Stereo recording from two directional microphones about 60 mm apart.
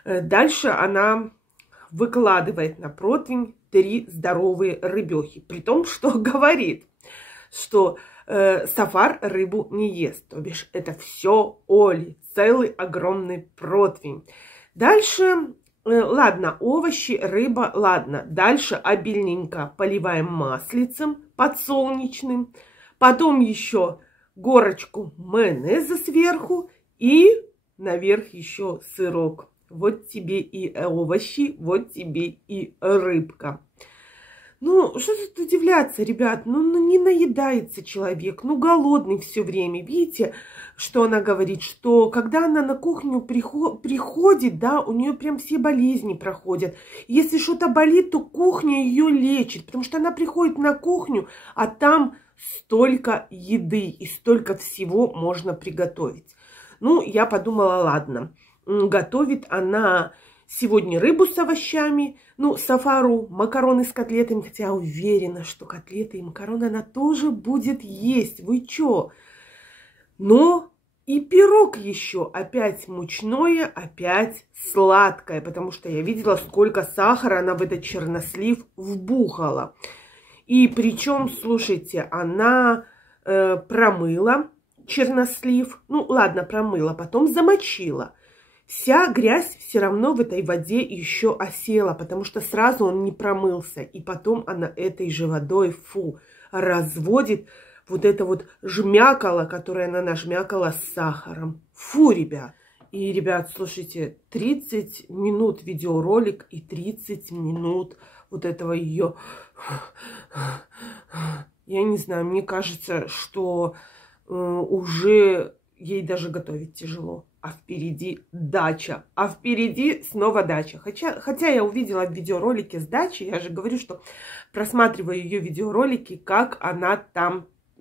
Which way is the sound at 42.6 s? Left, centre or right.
Left.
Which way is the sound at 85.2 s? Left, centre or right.
Left.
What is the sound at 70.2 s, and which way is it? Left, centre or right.
Speech, left.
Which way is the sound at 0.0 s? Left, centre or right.
Left.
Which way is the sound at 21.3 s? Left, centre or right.
Left.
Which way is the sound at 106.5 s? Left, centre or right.
Left.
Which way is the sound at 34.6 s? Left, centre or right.
Left.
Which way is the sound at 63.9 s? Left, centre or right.
Left.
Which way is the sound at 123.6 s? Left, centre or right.
Left.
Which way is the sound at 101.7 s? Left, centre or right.
Left.